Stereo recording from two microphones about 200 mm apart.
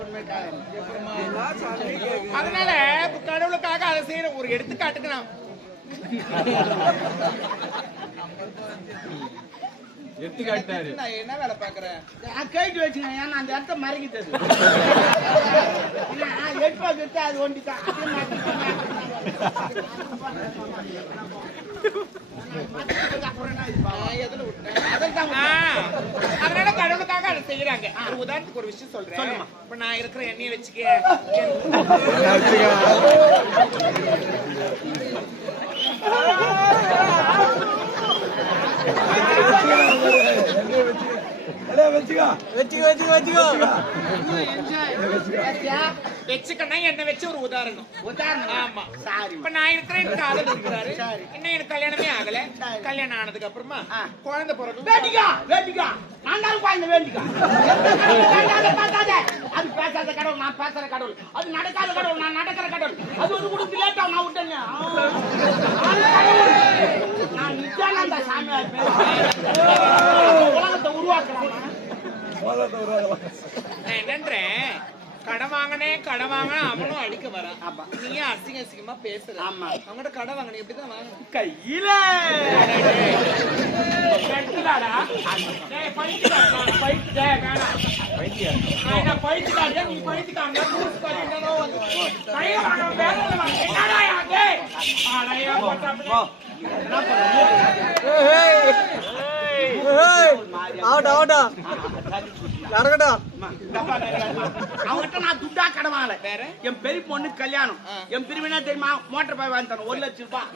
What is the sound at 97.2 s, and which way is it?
Speech, 50° right (ahead or behind).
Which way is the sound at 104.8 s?
5° right (ahead or behind).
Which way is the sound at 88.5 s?
Centre (ahead or behind).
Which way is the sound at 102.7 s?
15° left (ahead or behind).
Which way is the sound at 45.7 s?
5° right (ahead or behind).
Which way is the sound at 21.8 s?
5° left (ahead or behind).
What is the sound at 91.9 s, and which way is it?
Speech, centre (ahead or behind).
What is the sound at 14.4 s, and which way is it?
Speech, 25° left (ahead or behind).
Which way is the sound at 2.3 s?
Centre (ahead or behind).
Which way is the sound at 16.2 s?
5° right (ahead or behind).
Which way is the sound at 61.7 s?
10° right (ahead or behind).